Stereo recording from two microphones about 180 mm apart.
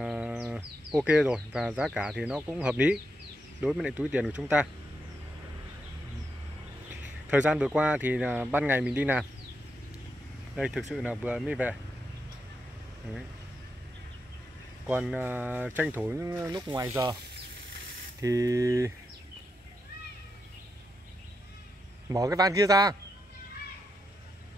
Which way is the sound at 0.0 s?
5° right (ahead or behind).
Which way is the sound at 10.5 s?
5° right (ahead or behind).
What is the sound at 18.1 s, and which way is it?
Speech, 20° right (ahead or behind).